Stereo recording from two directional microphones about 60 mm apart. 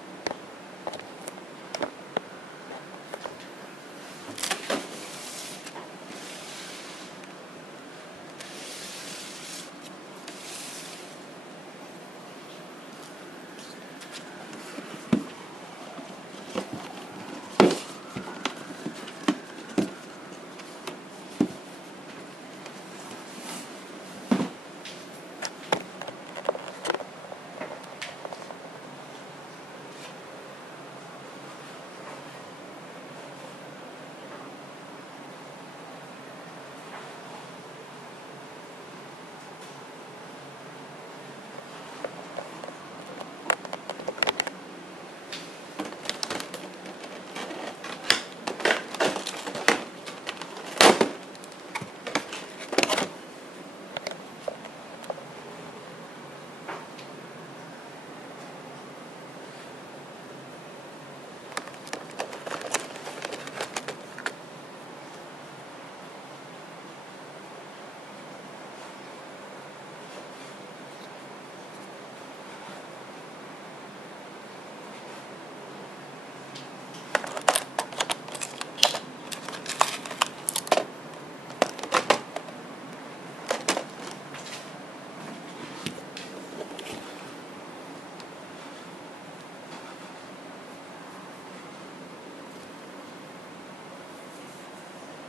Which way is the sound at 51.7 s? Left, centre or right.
Centre.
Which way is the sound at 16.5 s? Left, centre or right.
Centre.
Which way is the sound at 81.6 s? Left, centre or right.
Centre.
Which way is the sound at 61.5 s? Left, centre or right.
Centre.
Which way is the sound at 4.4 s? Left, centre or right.
Centre.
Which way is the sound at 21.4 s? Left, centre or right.
Centre.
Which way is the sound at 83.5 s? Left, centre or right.
Centre.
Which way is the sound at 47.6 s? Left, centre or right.
Centre.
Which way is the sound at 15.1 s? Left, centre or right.
Centre.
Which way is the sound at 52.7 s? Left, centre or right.
Centre.